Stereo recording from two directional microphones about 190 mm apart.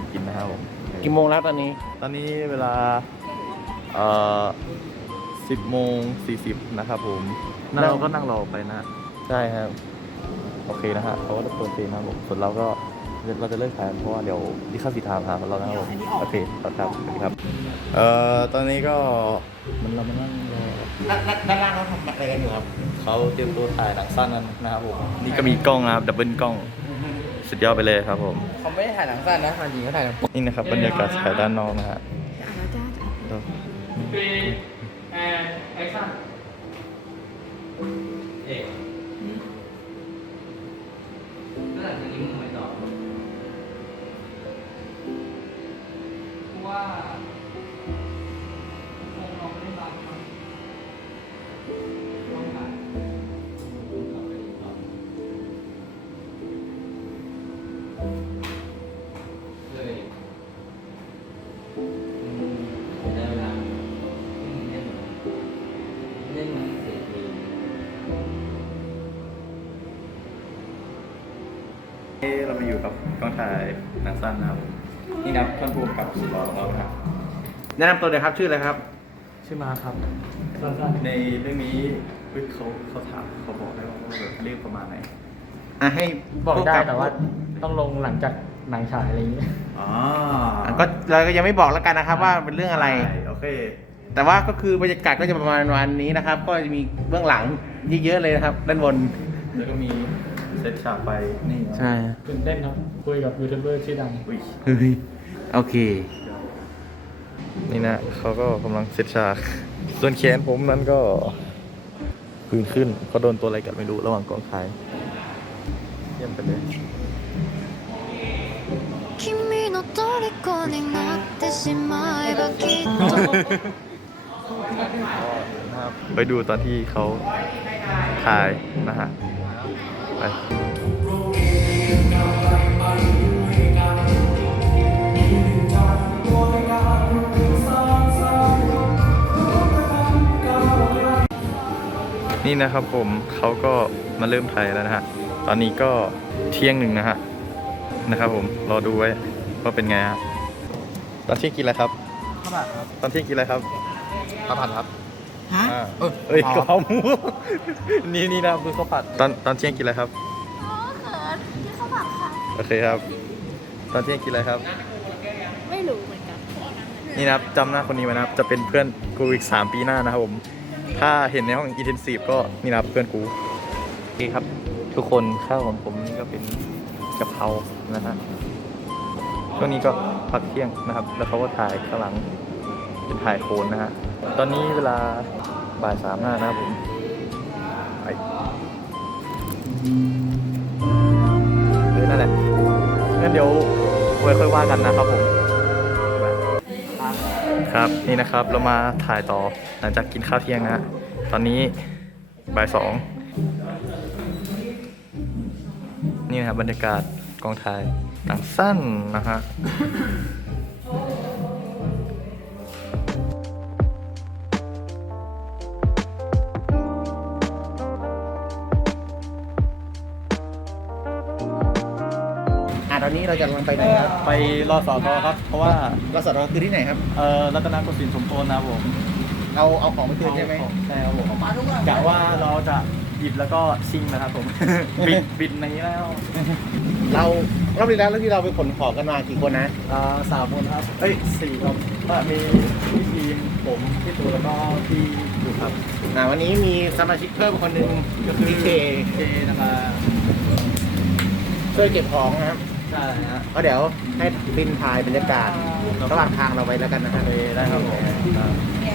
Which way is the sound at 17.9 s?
20° left (ahead or behind).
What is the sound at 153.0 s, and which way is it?
Speech, 10° left (ahead or behind).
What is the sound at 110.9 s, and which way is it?
A man's voice, 15° left (ahead or behind).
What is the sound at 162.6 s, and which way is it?
Speech, centre (ahead or behind).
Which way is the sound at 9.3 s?
5° left (ahead or behind).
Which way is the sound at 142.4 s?
5° right (ahead or behind).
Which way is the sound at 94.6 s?
10° left (ahead or behind).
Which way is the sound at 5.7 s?
30° right (ahead or behind).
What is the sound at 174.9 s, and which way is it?
Speech, centre (ahead or behind).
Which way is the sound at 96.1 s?
5° left (ahead or behind).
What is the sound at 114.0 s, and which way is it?
Speech, 20° right (ahead or behind).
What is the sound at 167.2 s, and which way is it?
Speech, 10° left (ahead or behind).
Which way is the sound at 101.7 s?
20° right (ahead or behind).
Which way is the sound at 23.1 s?
25° left (ahead or behind).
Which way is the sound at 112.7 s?
10° left (ahead or behind).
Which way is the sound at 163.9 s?
15° left (ahead or behind).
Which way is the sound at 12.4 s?
15° right (ahead or behind).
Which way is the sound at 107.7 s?
Centre (ahead or behind).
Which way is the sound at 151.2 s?
Centre (ahead or behind).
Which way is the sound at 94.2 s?
Centre (ahead or behind).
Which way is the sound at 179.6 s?
Centre (ahead or behind).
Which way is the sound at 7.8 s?
10° right (ahead or behind).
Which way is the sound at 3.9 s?
20° left (ahead or behind).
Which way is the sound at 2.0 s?
15° right (ahead or behind).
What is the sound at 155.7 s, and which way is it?
Speech, 10° left (ahead or behind).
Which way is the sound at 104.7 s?
Centre (ahead or behind).